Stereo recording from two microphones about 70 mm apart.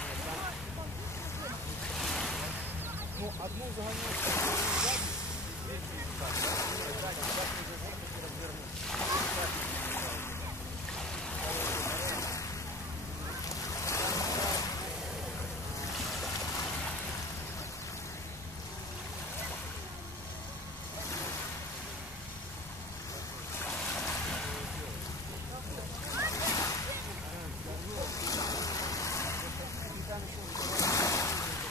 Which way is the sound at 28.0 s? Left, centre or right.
Left.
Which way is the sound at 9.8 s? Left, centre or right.
Left.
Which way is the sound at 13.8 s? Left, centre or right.
Left.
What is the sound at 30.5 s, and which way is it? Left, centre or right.
Boat, left.